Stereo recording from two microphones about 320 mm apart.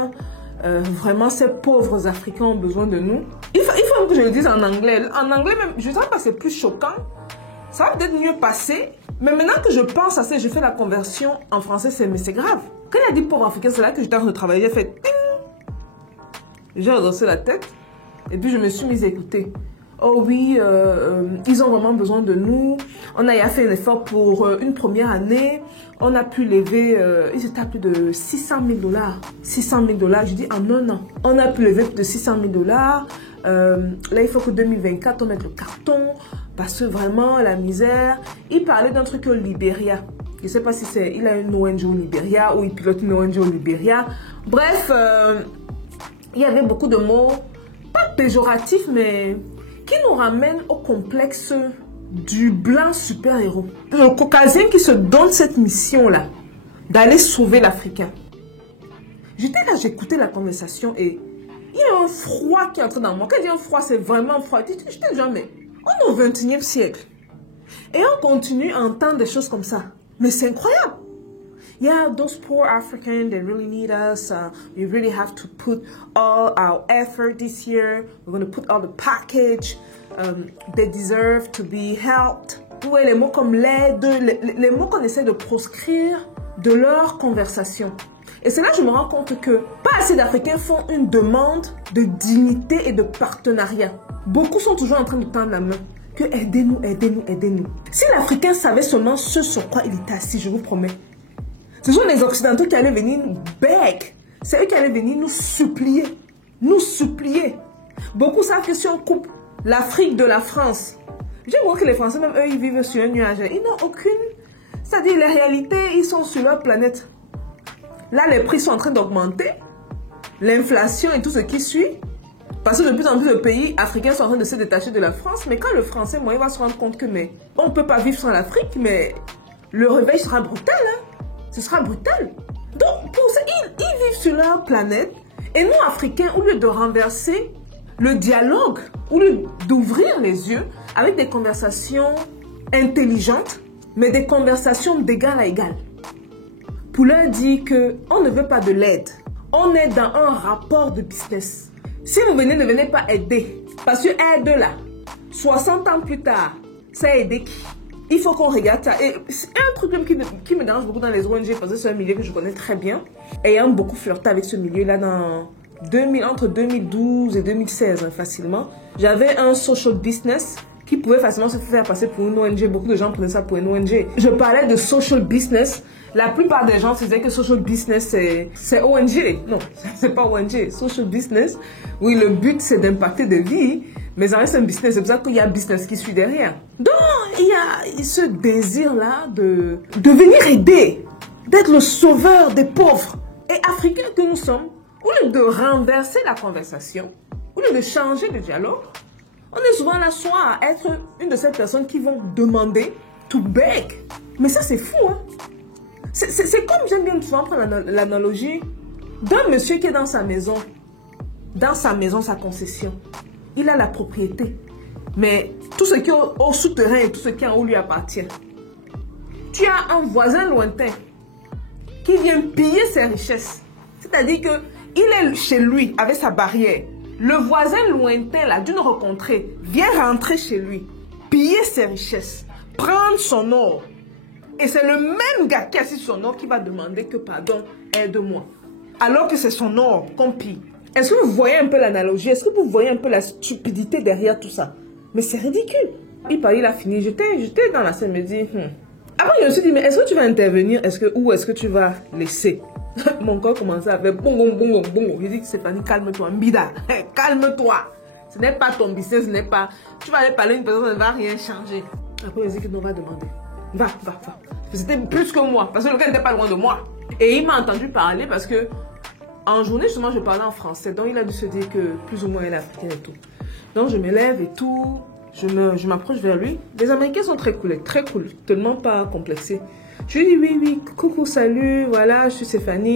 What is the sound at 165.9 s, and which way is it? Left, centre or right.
Speech, left.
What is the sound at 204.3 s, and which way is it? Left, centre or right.
A woman's voice, left.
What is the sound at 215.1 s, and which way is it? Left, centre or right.
A woman's voice, left.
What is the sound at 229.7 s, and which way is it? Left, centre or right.
A woman's voice, left.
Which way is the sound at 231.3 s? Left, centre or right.
Left.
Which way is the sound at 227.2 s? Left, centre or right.
Left.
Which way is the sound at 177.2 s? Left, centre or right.
Left.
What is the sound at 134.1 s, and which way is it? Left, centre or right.
A woman's voice, left.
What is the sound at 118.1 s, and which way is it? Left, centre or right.
A woman's voice, left.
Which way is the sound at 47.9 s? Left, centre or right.
Left.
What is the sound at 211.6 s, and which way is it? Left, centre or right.
Speech, left.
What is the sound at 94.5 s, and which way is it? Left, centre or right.
A woman's voice, left.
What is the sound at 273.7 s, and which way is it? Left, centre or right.
Speech, left.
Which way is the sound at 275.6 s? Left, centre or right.
Left.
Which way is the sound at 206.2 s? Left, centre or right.
Left.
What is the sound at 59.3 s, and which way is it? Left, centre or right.
A woman's voice, left.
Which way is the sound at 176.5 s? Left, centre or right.
Left.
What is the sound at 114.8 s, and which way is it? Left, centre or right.
A woman's voice, left.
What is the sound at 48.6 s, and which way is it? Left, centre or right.
A woman's voice, left.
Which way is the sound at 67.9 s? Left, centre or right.
Left.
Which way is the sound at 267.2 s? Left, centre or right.
Left.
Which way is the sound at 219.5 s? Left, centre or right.
Left.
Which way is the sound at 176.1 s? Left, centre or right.
Left.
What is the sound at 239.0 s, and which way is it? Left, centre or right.
A woman's voice, left.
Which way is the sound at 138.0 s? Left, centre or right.
Left.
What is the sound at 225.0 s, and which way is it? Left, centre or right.
A woman's voice, left.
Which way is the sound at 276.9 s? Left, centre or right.
Left.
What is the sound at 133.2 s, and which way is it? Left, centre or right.
Music, left.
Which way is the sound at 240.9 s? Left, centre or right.
Left.